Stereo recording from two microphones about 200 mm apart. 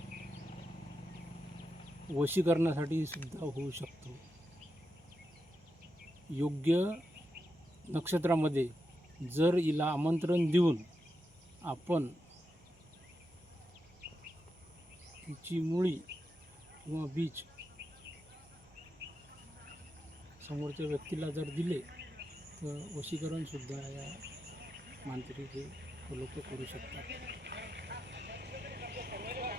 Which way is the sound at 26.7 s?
55° right (ahead or behind).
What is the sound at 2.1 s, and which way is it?
Speech, 10° right (ahead or behind).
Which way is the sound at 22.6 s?
35° right (ahead or behind).